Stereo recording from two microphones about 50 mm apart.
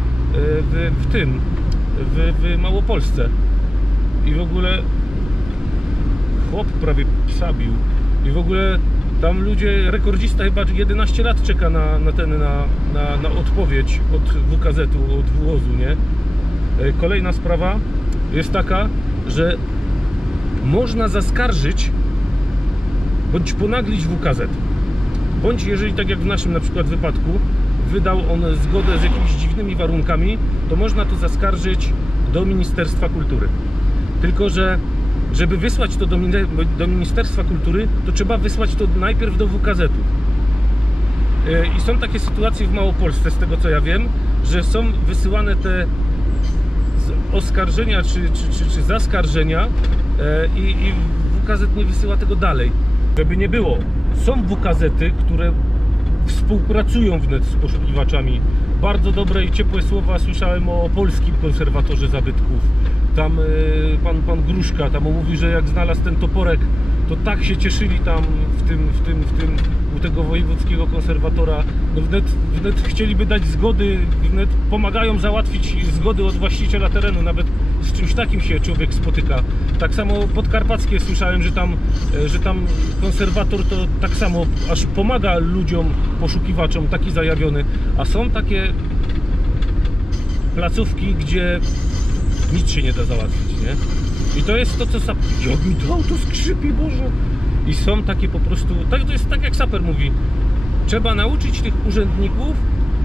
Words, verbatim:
w, w tym, w, w Małopolsce. I w ogóle chłop prawie psa bił. I w ogóle tam ludzie, rekordzista chyba jedenaście lat czeka na, na ten, na, na, na odpowiedź od W K Z-u, od włozu, nie? Kolejna sprawa jest taka, że można zaskarżyć bądź ponaglić W K Z. Bądź jeżeli, tak jak w naszym na przykład wypadku, wydał on zgodę z jakimiś dziwnymi warunkami, to można to zaskarżyć do Ministerstwa Kultury. Tylko że żeby wysłać to do, do Ministerstwa Kultury, to trzeba wysłać to najpierw do W K Z-u. I są takie sytuacje w Małopolsce, z tego co ja wiem, że są wysyłane te oskarżenia czy, czy, czy, czy zaskarżenia i, i W K Z nie wysyła tego dalej. Żeby nie było, są W K Z-y, które współpracują wnet z poszukiwaczami. Bardzo dobre i ciepłe słowa słyszałem o polskim konserwatorze zabytków. Tam y, pan, pan Gruszka tam mówi, że jak znalazł ten toporek, to tak się cieszyli tam w tym, w tym, w tym u tego wojewódzkiego konserwatora. No wnet, wnet chcieliby dać zgody, wnet pomagają załatwić zgody od właściciela terenu. Nawet z czymś takim się człowiek spotyka. Tak samo podkarpackie słyszałem, że tam, że tam konserwator to tak samo aż pomaga ludziom, poszukiwaczom, taki zajawiony. A są takie placówki, gdzie nic się nie da załatwić, nie? I to jest to, co saper... Jak mi to auto skrzypi, Boże! I są takie po prostu... Tak, to jest tak, jak saper mówi. Trzeba nauczyć tych urzędników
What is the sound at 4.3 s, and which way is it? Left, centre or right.
Speech, centre.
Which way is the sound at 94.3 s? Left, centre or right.
Centre.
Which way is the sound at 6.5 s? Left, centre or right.
Centre.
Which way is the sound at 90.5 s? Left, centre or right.
Centre.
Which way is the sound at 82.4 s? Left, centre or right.
Centre.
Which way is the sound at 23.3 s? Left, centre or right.
Centre.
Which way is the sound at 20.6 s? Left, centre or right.
Centre.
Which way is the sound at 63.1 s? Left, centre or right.
Centre.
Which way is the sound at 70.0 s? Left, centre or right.
Centre.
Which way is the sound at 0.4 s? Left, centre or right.
Centre.